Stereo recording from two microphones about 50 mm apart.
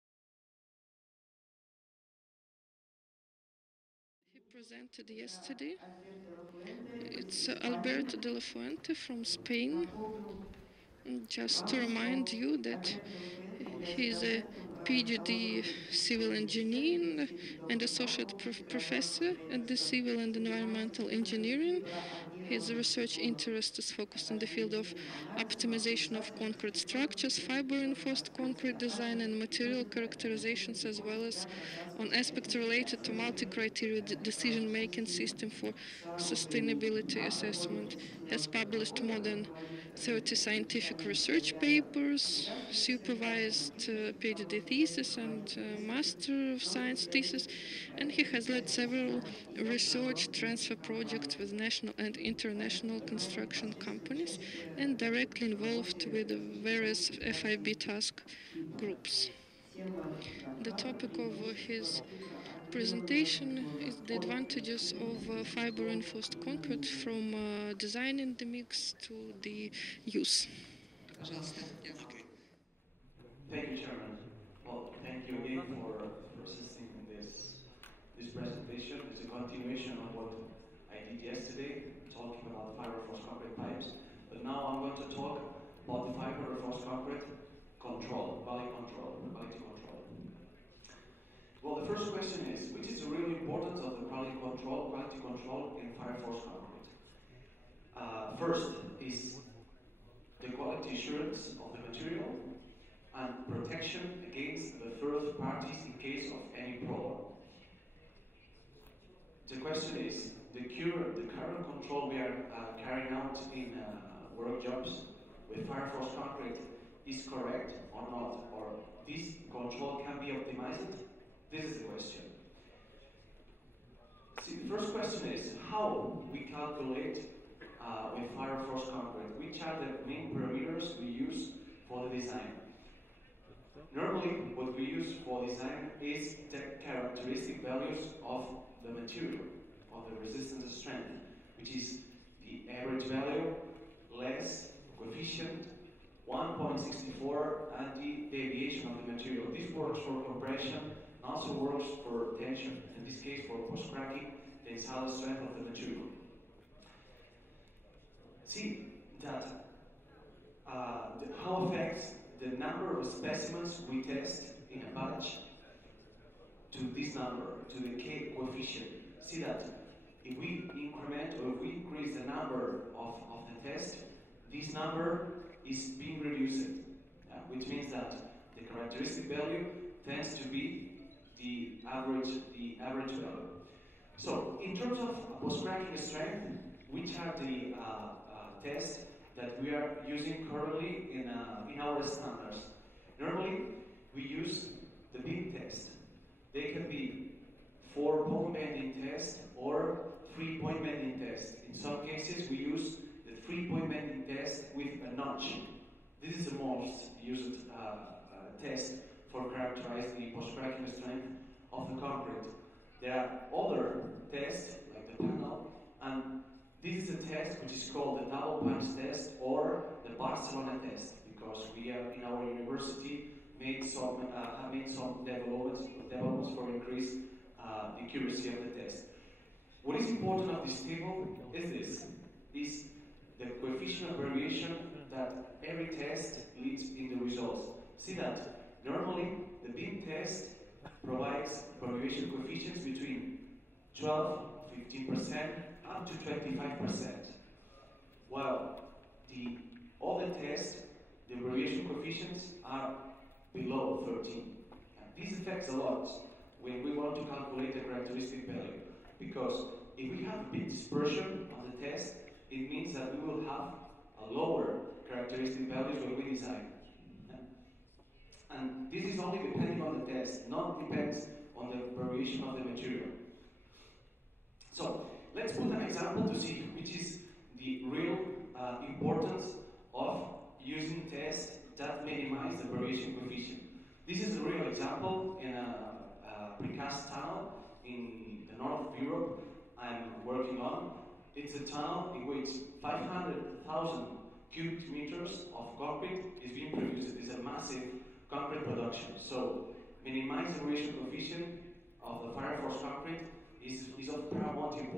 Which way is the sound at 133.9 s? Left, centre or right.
Right.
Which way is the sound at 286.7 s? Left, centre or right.
Right.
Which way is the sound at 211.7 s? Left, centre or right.
Right.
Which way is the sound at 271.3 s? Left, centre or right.
Right.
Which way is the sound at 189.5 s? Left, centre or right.
Right.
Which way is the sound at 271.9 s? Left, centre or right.
Right.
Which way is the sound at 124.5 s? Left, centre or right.
Right.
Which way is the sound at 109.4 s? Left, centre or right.
Right.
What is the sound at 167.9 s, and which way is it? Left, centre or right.
A man's voice, right.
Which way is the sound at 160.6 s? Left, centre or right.
Right.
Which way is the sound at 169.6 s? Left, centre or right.
Left.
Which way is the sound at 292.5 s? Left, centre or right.
Right.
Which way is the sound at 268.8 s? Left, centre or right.
Right.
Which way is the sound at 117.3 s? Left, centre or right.
Right.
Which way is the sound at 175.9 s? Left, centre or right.
Right.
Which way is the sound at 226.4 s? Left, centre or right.
Right.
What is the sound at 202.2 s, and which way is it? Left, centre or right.
A man's voice, right.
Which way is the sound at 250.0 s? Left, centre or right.
Right.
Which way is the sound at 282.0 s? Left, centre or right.
Right.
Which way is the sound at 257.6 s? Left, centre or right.
Right.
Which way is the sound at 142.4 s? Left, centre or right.
Right.